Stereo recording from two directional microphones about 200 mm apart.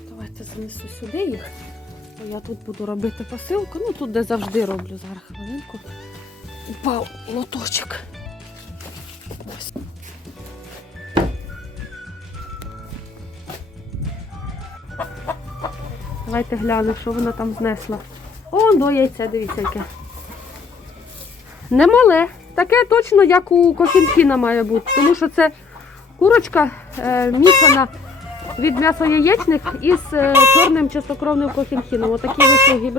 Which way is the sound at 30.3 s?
10° right (ahead or behind).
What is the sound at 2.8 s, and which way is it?
Speech, 5° left (ahead or behind).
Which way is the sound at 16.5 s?
10° left (ahead or behind).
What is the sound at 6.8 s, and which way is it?
Speech, 30° left (ahead or behind).